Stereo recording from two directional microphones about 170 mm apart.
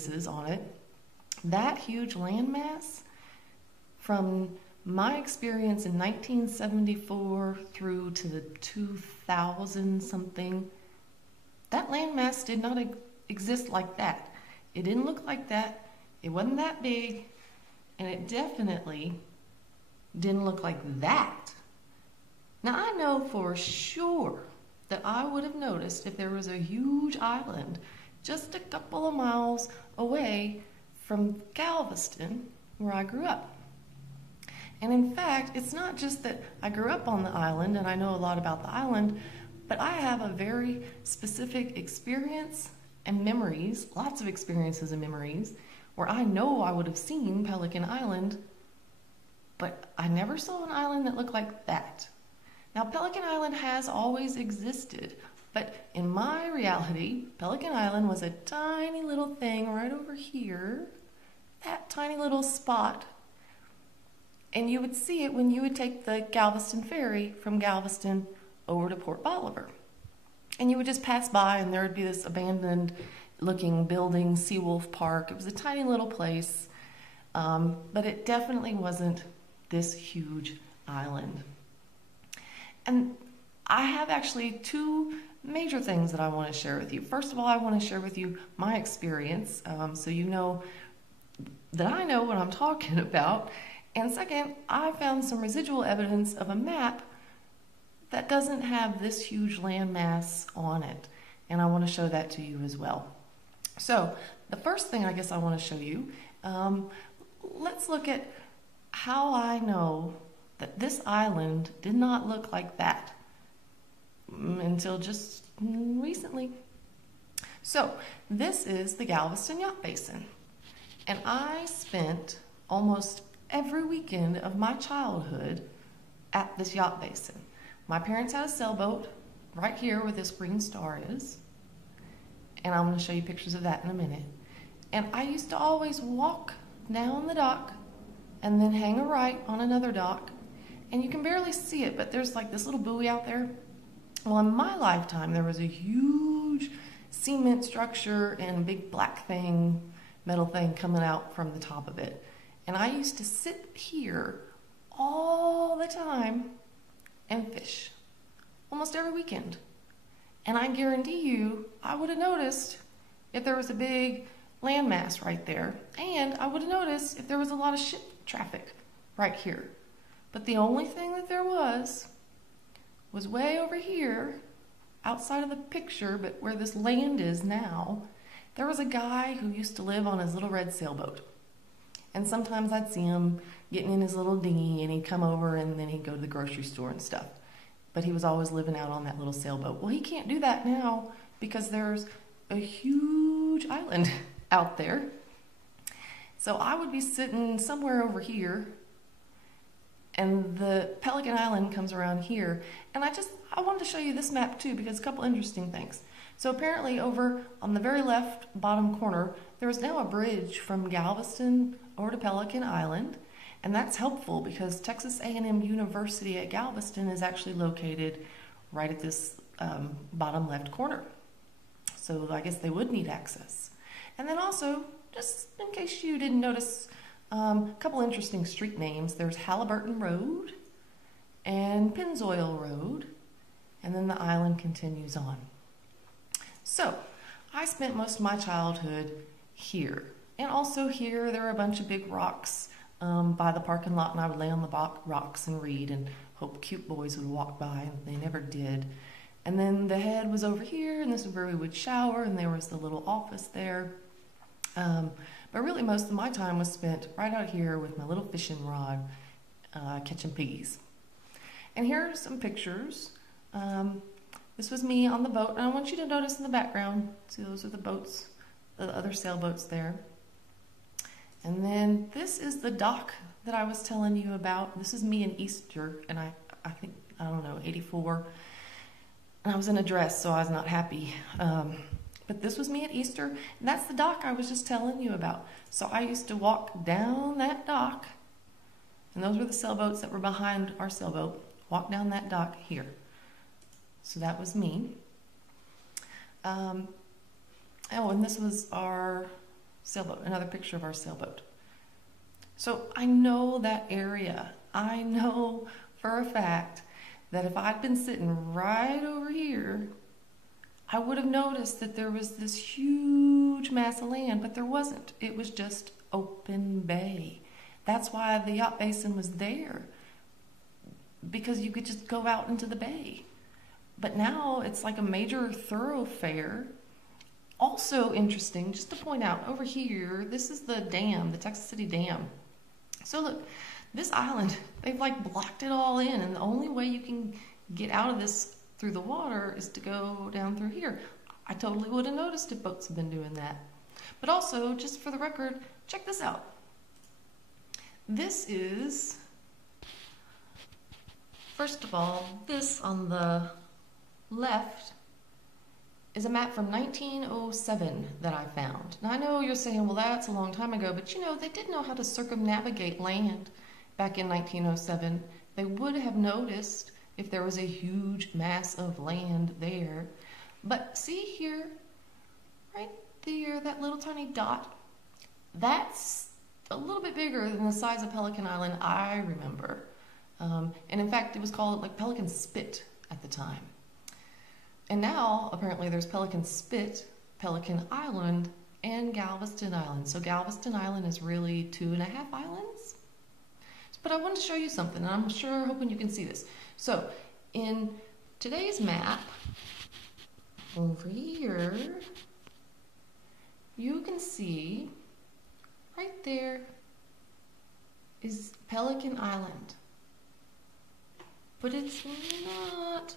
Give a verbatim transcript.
on it. That huge landmass, from my experience in nineteen seventy-four through to the two thousand something, that landmass did not ex exist like that. It didn't look like that. It wasn't that big, and it definitely didn't look like that. Now I know for sure that I would have noticed if there was a huge island just a couple of miles away from Galveston, where I grew up. And in fact, it's not just that I grew up on the island and I know a lot about the island, but I have a very specific experience and memories, lots of experiences and memories, where I know I would have seen Pelican Island, but I never saw an island that looked like that. Now, Pelican Island has always existed, but in my reality, Pelican Island was a tiny little thing right over here, that tiny little spot. And you would see it when you would take the Galveston ferry from Galveston over to Port Bolivar. And you would just pass by and there would be this abandoned looking building, Seawolf Park. It was a tiny little place, um, but it definitely wasn't this huge island. And I have actually two major things that I want to share with you. First of all, I want to share with you my experience, um, so you know that I know what I'm talking about. And second, I found some residual evidence of a map that doesn't have this huge landmass on it. And I want to show that to you as well. So the first thing I guess I want to show you, um, let's look at how I know that this island did not look like that until just recently. So this is the Galveston Yacht Basin. And I spent almost every weekend of my childhood at this yacht basin. My parents had a sailboat right here where this green star is. And I'm going to show you pictures of that in a minute. And I used to always walk down the dock and then hang a right on another dock. And you can barely see it, but there's like this little buoy out there. Well, in my lifetime, there was a huge cement structure and a big black thing, metal thing coming out from the top of it. And I used to sit here all the time and fish, almost every weekend. And I guarantee you, I would have noticed if there was a big landmass right there, and I would have noticed if there was a lot of ship traffic right here. But the only thing that there was was way over here, outside of the picture, but where this land is now, there was a guy who used to live on his little red sailboat. And sometimes I'd see him getting in his little dinghy and he'd come over and then he'd go to the grocery store and stuff. But he was always living out on that little sailboat. Well, he can't do that now because there's a huge island out there. So I would be sitting somewhere over here and the Pelican Island comes around here. And I just, I wanted to show you this map too because a couple interesting things. So apparently over on the very left bottom corner, there is now a bridge from Galveston over to Pelican Island. And that's helpful because Texas A and M University at Galveston is actually located right at this um, bottom left corner. So I guess they would need access. And then also, just in case you didn't notice, um, a couple interesting street names. There's Halliburton Road and Pennzoil Road, and then the island continues on. So I spent most of my childhood here. And also here, there are a bunch of big rocks um, by the parking lot, and I would lay on the rocks and read and hope cute boys would walk by, and they never did. And then the head was over here, and this is where we would shower, and there was the little office there. Um, but really most of my time was spent right out here with my little fishing rod, uh, catching piggies. And here are some pictures. Um, this was me on the boat, and I want you to notice in the background, see those are the boats, the other sailboats there. And then this is the dock that I was telling you about. This is me in Easter, and I, I think, I don't know, eighty-four. And I was in a dress, so I was not happy. Um, but this was me at Easter, and that's the dock I was just telling you about. So I used to walk down that dock, and those were the sailboats that were behind our sailboat. Walk down that dock here. So that was me. Um, oh, and this was our sailboat, another picture of our sailboat. So I know that area. I know for a fact that if I'd been sitting right over here, I would have noticed that there was this huge mass of land, but there wasn't. It was just open bay. That's why the yacht basin was there, because you could just go out into the bay. But now it's like a major thoroughfare. Also interesting, just to point out, over here, this is the dam, the Texas City Dam. So look, this island, they've like blocked it all in, and the only way you can get out of this through the water is to go down through here. I totally would have noticed if boats had been doing that. But also, just for the record, check this out. This is, first of all, this on the left is a map from nineteen oh seven that I found. Now I know you're saying, well, that's a long time ago, but you know, they did know how to circumnavigate land back in nineteen oh seven. They would have noticed if there was a huge mass of land there. But see here, right there, that little tiny dot, that's a little bit bigger than the size of Pelican Island I remember. Um, and in fact, it was called like Pelican Spit at the time. And now, apparently, there's Pelican Spit, Pelican Island, and Galveston Island. So Galveston Island is really two and a half islands. But I wanted to show you something, and I'm sure, hoping you can see this. So, in today's map, over here, you can see, right there, is Pelican Island. But it's not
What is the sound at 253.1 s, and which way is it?
A woman's voice, 10° right (ahead or behind).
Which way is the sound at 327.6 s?
10° right (ahead or behind).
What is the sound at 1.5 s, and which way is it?
A woman's voice, 10° right (ahead or behind).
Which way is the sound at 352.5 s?
20° right (ahead or behind).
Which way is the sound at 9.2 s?
15° right (ahead or behind).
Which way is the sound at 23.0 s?
15° right (ahead or behind).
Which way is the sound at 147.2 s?
15° right (ahead or behind).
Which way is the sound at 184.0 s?
15° right (ahead or behind).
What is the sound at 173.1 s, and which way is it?
A woman's voice, 15° right (ahead or behind).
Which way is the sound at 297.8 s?
20° right (ahead or behind).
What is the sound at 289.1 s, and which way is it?
A woman's voice, 10° right (ahead or behind).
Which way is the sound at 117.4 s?
10° right (ahead or behind).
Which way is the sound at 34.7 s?
10° right (ahead or behind).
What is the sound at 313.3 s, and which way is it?
Speech, 10° right (ahead or behind).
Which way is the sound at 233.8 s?
15° right (ahead or behind).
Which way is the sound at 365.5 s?
15° right (ahead or behind).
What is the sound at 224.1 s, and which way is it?
A woman's voice, 10° right (ahead or behind).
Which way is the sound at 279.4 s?
15° right (ahead or behind).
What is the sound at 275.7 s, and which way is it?
A woman's voice, 15° right (ahead or behind).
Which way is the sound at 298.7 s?
15° right (ahead or behind).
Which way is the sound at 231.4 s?
10° right (ahead or behind).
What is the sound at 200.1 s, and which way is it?
A woman's voice, 15° right (ahead or behind).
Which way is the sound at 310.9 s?
10° right (ahead or behind).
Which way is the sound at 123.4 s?
15° right (ahead or behind).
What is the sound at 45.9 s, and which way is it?
A woman's voice, 15° right (ahead or behind).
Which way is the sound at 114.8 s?
10° right (ahead or behind).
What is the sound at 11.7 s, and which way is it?
A woman's voice, 10° right (ahead or behind).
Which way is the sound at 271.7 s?
10° right (ahead or behind).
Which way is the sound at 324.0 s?
10° right (ahead or behind).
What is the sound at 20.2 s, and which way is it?
A woman's voice, 20° right (ahead or behind).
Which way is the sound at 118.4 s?
10° right (ahead or behind).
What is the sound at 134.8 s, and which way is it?
A woman's voice, 15° right (ahead or behind).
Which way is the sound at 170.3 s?
15° right (ahead or behind).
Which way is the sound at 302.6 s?
10° right (ahead or behind).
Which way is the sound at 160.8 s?
15° right (ahead or behind).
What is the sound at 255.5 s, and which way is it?
A woman's voice, 10° right (ahead or behind).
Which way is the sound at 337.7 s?
10° right (ahead or behind).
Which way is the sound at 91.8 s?
10° right (ahead or behind).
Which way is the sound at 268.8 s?
10° right (ahead or behind).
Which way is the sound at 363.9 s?
15° right (ahead or behind).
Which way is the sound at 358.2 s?
15° right (ahead or behind).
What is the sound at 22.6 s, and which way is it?
Speech, 15° right (ahead or behind).